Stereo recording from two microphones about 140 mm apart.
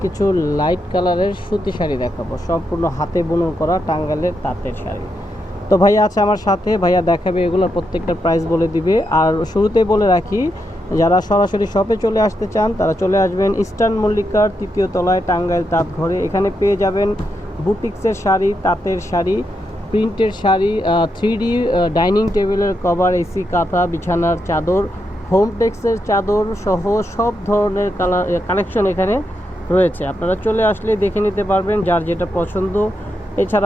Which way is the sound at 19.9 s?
35° left (ahead or behind).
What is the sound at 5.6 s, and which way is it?
Speech, 25° left (ahead or behind).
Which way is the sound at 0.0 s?
20° left (ahead or behind).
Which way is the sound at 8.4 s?
25° left (ahead or behind).